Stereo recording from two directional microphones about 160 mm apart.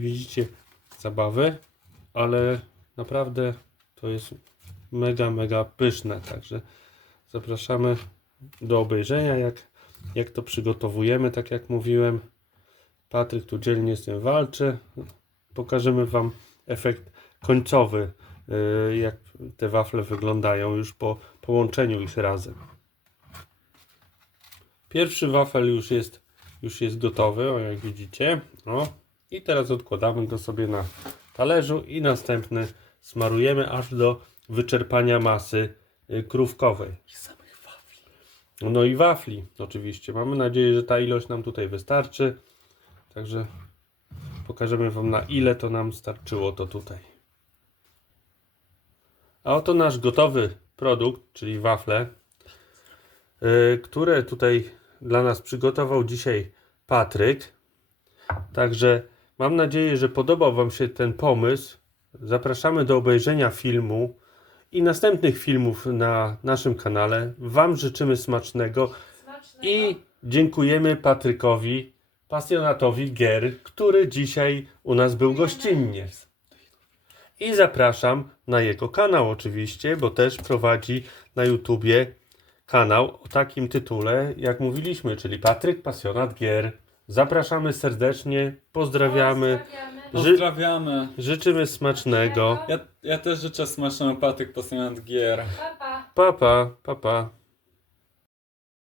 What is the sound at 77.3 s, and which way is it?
Speech, 30° left (ahead or behind).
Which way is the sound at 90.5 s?
45° left (ahead or behind).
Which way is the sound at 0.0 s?
45° left (ahead or behind).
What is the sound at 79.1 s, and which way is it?
Speech, 30° left (ahead or behind).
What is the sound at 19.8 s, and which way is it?
Speech, 40° left (ahead or behind).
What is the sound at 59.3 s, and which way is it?
Speech, 35° left (ahead or behind).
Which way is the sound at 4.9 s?
45° left (ahead or behind).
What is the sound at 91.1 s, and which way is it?
Speech, 35° left (ahead or behind).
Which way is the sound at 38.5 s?
35° left (ahead or behind).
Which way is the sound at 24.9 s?
30° left (ahead or behind).